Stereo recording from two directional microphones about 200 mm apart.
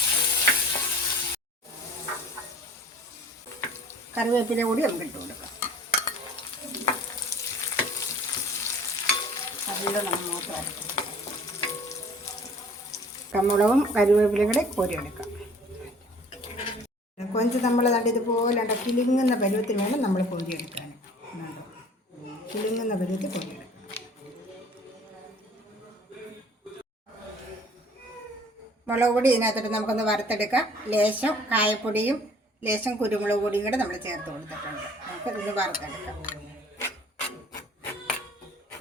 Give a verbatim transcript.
കറിവേപ്പില കൂടി നമുക്ക് ഇട്ട് കൊടുക്കാം. അതിലൂടെ നമ്മൾ കമുളകും കറിവേപ്പിലയും കൂടെ കോരിയെടുക്കാം. കൊഞ്ച് നമ്മൾ കണ്ട് ഇതുപോലെ കിളുങ്ങുന്ന പരുവത്തിന് വേണം നമ്മൾ കോരിയെടുക്കാൻ. കിളുങ്ങുന്ന പരുവത്തിൽ കോരിയെടുക്കാം. മുളക് പൊടി ഇതിനകത്തിട്ട് നമുക്കൊന്ന് വറുത്തെടുക്കാം. ലേശം കായപ്പൊടിയും ലേശം കുരുമുളക് പൊടിയും കൂടെ നമ്മൾ ചേർത്ത് കൊടുത്തിട്ടുണ്ട്. നമുക്ക് ഇതൊന്ന് വറുത്തെടുക്കാം.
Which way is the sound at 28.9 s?
10° right (ahead or behind).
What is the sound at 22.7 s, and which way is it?
Speech, 40° left (ahead or behind).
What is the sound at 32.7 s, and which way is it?
Speech, 10° right (ahead or behind).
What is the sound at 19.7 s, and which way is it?
Speech, 35° left (ahead or behind).